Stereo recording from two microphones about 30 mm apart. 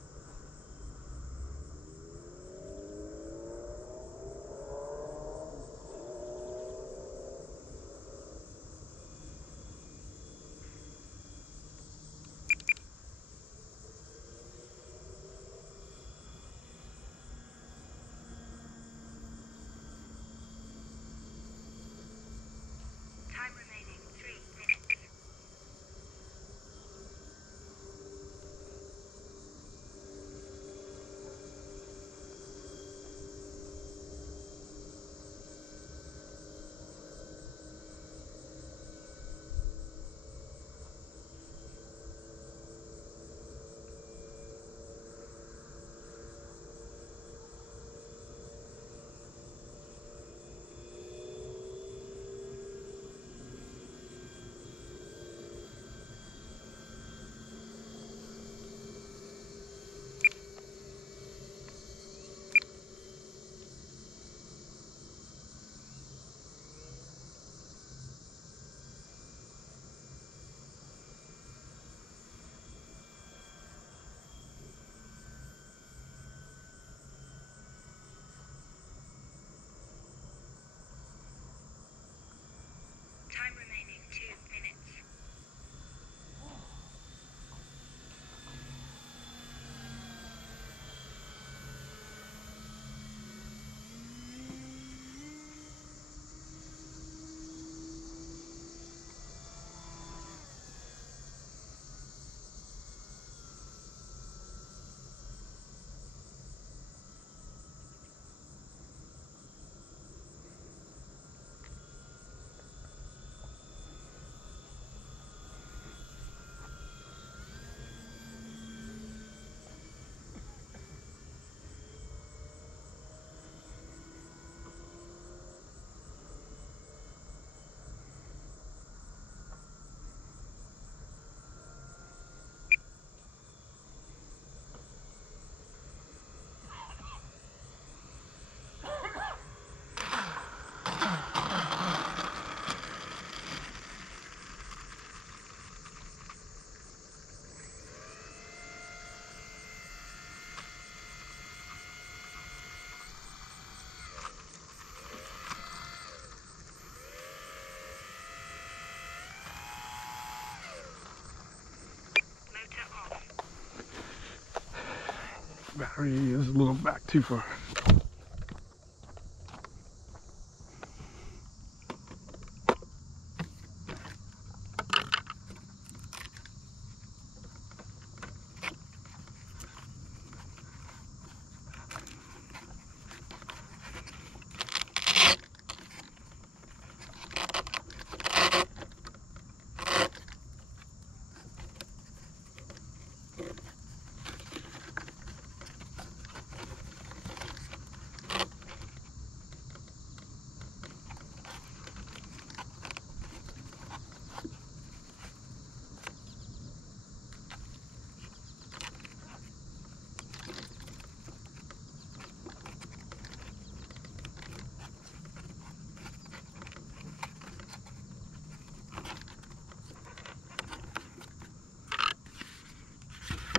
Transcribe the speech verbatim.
Battery is a little back too far.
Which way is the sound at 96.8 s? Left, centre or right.
Centre.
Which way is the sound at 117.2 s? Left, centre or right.
Right.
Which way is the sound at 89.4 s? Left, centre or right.
Right.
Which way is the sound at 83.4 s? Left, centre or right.
Right.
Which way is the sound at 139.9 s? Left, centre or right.
Right.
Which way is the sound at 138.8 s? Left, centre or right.
Right.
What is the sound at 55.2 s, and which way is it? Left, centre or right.
Vehicle, right.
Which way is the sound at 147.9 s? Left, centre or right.
Centre.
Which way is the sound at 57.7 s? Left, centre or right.
Right.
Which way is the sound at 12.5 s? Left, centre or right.
Centre.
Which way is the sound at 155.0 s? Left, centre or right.
Centre.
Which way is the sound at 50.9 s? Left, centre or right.
Right.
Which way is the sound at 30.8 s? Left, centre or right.
Centre.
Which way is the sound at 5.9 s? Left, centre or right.
Right.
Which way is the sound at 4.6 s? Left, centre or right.
Right.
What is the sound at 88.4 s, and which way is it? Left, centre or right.
Vehicle, right.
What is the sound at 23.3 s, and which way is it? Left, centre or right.
Telephone, centre.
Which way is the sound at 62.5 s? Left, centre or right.
Right.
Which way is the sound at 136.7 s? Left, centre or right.
Right.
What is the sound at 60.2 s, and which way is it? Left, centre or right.
Beep, right.